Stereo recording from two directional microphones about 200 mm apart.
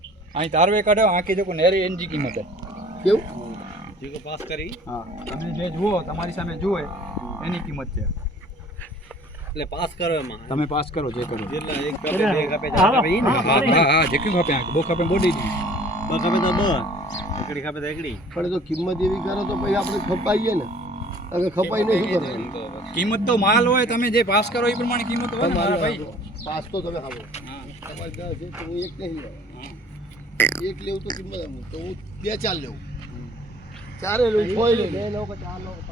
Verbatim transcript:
અહીં તારવે કાઢો આંખી જો નેરી એનજી કિંમત કેવું જે પાસ કરી હા તમે જે જુઓ તમારી સામે જુઓ એની કિંમત છે એટલે પાસ કરો એમાં તમે પાસ કરો જે કરો જેટલા એક કપે બે કપે ચાર કપે ઈ ને હા હા જે કઈ કપે બો કપે બોડી દી બો કપે તો બો એકડી કપે તો એકડી પણ જો કિંમત એવી કરો તો પછી આપણે ખપાઈએ ને અગર ખપાઈ ને શું કરવાનું કિંમત તો માલ હોય તમે જે પાસ કરો એ પ્રમાણે કિંમત હોય મારા ભાઈ પાસ તો તમે ખાવો હા તમારે દસ છે તો એક નહીં હા એક લેવું તો કિંમત તો હું બે ચાર લેવું ચારે લેવું કોઈ લે બે લો કે ચાર લો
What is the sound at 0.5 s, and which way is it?
Speech, 40° right (ahead or behind).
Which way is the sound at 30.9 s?
20° left (ahead or behind).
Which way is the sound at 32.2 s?
45° left (ahead or behind).